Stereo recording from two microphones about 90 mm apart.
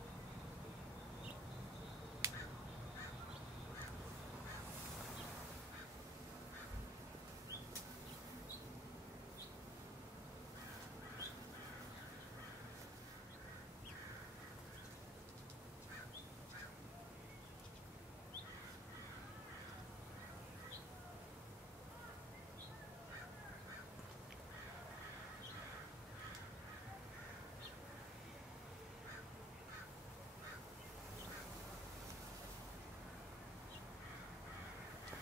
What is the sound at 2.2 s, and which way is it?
Finger snapping, 30° right (ahead or behind).